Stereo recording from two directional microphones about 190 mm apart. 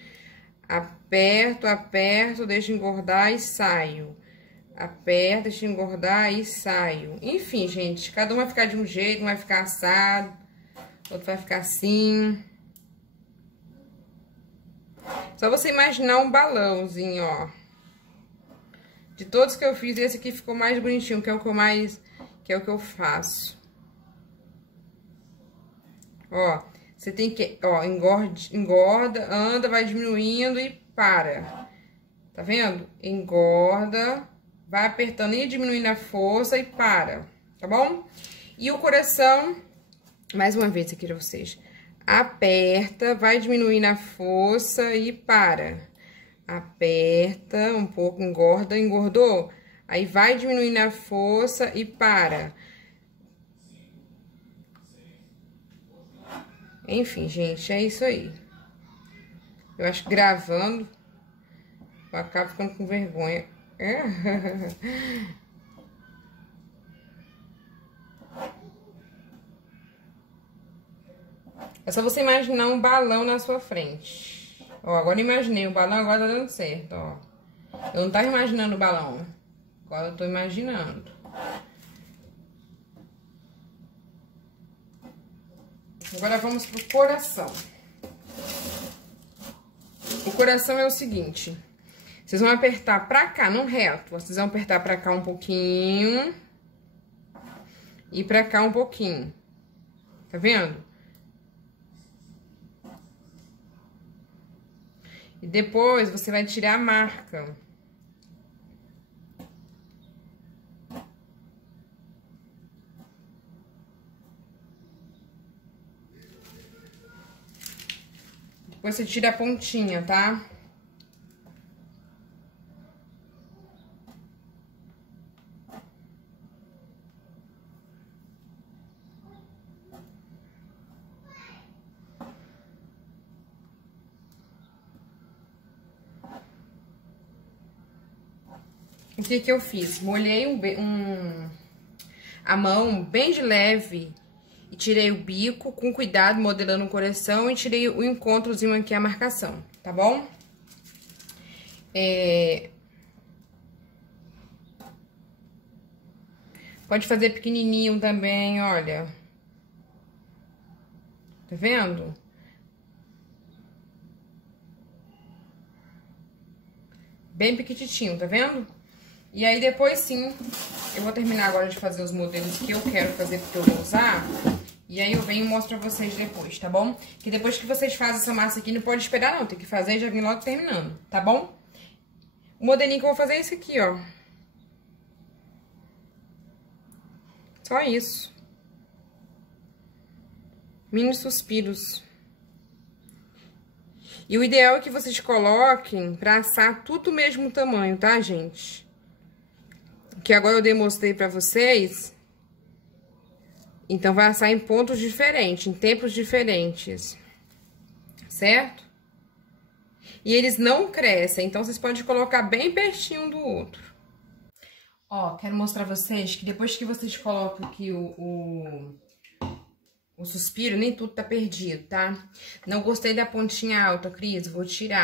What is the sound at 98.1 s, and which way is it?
A woman's voice, 55° left (ahead or behind).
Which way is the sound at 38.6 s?
55° left (ahead or behind).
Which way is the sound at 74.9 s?
45° left (ahead or behind).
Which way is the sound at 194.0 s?
60° left (ahead or behind).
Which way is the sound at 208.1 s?
60° left (ahead or behind).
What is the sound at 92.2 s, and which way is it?
A woman's voice, 55° left (ahead or behind).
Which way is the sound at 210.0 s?
60° left (ahead or behind).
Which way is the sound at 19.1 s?
60° left (ahead or behind).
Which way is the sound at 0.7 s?
60° left (ahead or behind).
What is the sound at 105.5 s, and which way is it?
A woman's voice, 50° left (ahead or behind).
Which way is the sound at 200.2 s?
60° left (ahead or behind).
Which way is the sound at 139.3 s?
55° left (ahead or behind).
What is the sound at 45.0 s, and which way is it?
Speech, 60° left (ahead or behind).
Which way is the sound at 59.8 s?
55° left (ahead or behind).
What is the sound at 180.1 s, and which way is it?
Speech, 50° left (ahead or behind).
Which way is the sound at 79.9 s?
50° left (ahead or behind).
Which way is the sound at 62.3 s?
55° left (ahead or behind).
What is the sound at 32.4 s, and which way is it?
Speech, 60° left (ahead or behind).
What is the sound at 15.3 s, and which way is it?
Speech, 60° left (ahead or behind).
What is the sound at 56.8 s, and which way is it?
Speech, 55° left (ahead or behind).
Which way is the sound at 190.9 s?
60° left (ahead or behind).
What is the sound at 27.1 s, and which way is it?
Speech, 60° left (ahead or behind).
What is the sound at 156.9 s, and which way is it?
Speech, 50° left (ahead or behind).